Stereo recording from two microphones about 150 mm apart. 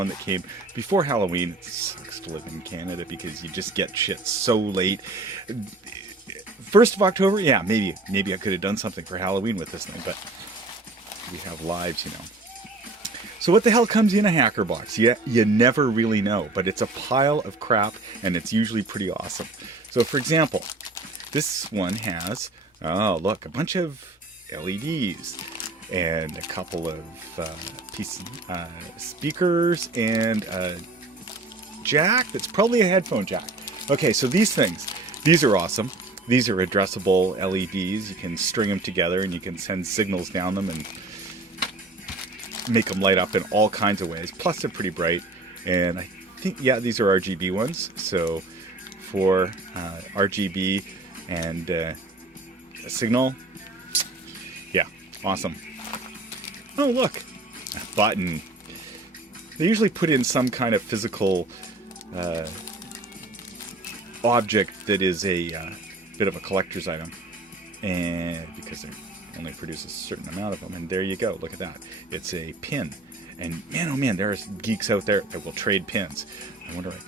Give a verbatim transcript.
one that came before Halloween. It sucks to live in Canada because you just get shit so late. First of October, yeah, maybe maybe I could have done something for Halloween with this thing, but we have lives, you know. So what the hell comes in a hacker box? You, you never really know, but it's a pile of crap, and it's usually pretty awesome. So for example, this one has, oh look, a bunch of L E Ds, and a couple of uh, P C, uh, speakers, and a jack that's probably a headphone jack. Okay, so these things, these are awesome. These are addressable L E Ds. You can string them together and you can send signals down them and make them light up in all kinds of ways. Plus they're pretty bright. And I think, yeah, these are R G B ones. So for uh, R G B and uh, a signal, yeah, awesome. Oh, look, a button. They usually put in some kind of physical uh, object that is a uh, bit of a collector's item, and because they only produce a certain amount of them. And there you go, look at that, it's a pin. And man, oh man, there's geeks out there that will trade pins. I wonder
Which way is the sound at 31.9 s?
20° right (ahead or behind).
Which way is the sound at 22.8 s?
25° right (ahead or behind).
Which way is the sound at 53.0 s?
20° right (ahead or behind).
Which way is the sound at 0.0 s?
20° right (ahead or behind).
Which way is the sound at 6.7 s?
20° right (ahead or behind).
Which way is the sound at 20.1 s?
25° right (ahead or behind).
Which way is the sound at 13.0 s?
25° right (ahead or behind).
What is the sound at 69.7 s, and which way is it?
Speech, 30° right (ahead or behind).